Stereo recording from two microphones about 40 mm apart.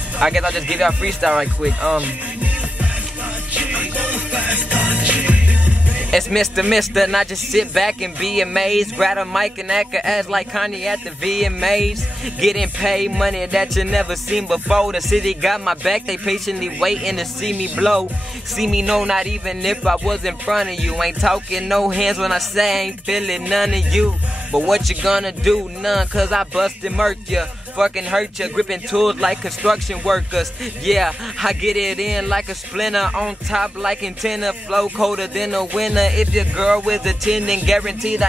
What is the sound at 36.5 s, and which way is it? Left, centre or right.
Music, right.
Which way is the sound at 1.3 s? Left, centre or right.
Right.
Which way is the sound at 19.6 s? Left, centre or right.
Centre.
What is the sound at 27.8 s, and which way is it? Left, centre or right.
Speech, centre.